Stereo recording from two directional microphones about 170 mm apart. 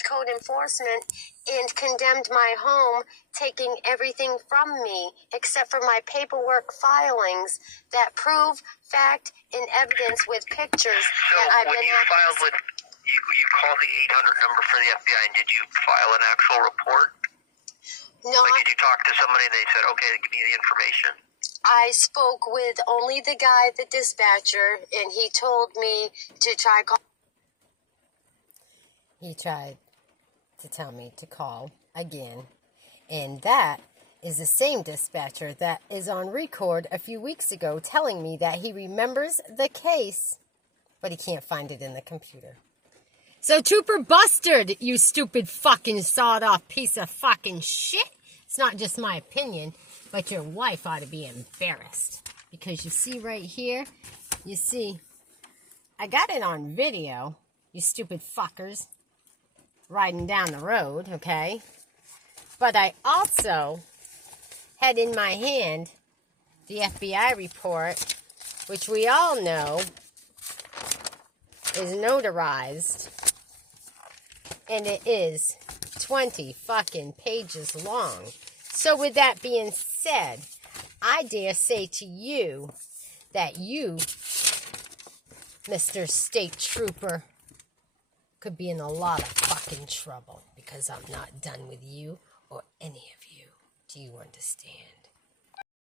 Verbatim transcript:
code enforcement and condemned my home, taking everything from me except for my paperwork filings that prove fact and evidence with pictures so that I've been. You filed with, you, you called the eight hundred number for the F B I, and did you file an actual report? No. Like, did you talk to somebody and they said, okay, give me the information? I spoke with only the guy, the dispatcher, and he told me to try call. He tried to tell me to call again. And that is the same dispatcher that is on record a few weeks ago telling me that he remembers the case, but he can't find it in the computer. So Trooper Bustard, you stupid fucking sawed-off piece of fucking shit. It's not just my opinion, but your wife ought to be embarrassed. Because you see right here, you see, I got it on video, you stupid fuckers, riding down the road, okay? But I also had in my hand the F B I report, which we all know is notarized. And it is twenty fucking pages long. So with that being said, I dare say to you that you, Mister State Trooper, could be in a lot of fucking trouble because I'm not done with you or any of you. Do you understand?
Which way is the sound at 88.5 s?
Centre (ahead or behind).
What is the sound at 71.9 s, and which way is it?
Speech, 5° right (ahead or behind).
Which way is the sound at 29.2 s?
20° right (ahead or behind).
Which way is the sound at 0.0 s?
60° left (ahead or behind).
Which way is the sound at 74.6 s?
10° right (ahead or behind).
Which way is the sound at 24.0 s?
50° left (ahead or behind).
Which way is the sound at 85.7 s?
5° right (ahead or behind).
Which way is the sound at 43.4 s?
20° right (ahead or behind).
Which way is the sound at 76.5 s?
5° right (ahead or behind).